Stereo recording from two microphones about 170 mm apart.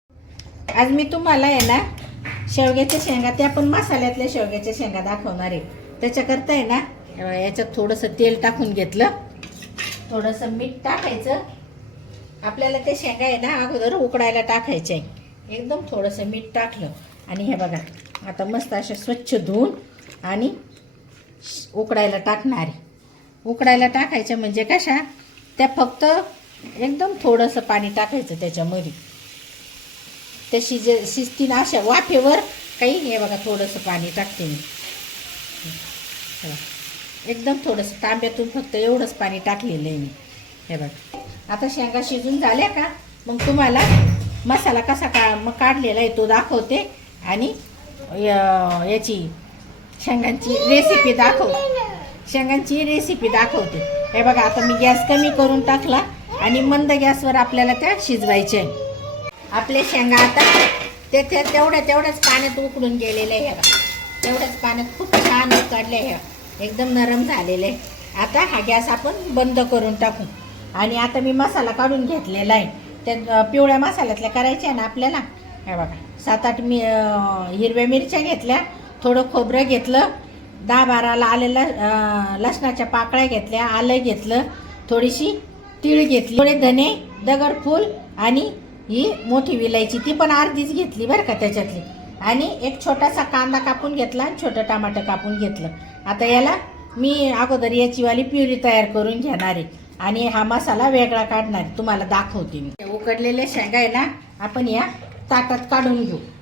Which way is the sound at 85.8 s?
30° left (ahead or behind).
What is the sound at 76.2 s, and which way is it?
A woman's voice, 30° left (ahead or behind).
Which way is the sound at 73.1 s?
30° left (ahead or behind).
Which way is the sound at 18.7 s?
20° left (ahead or behind).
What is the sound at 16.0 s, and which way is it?
A woman's voice, 60° left (ahead or behind).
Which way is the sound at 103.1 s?
60° left (ahead or behind).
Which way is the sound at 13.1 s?
55° left (ahead or behind).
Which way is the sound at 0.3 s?
40° left (ahead or behind).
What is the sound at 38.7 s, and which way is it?
A woman's voice, 50° left (ahead or behind).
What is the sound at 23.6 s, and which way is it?
A woman's voice, 50° left (ahead or behind).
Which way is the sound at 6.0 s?
45° left (ahead or behind).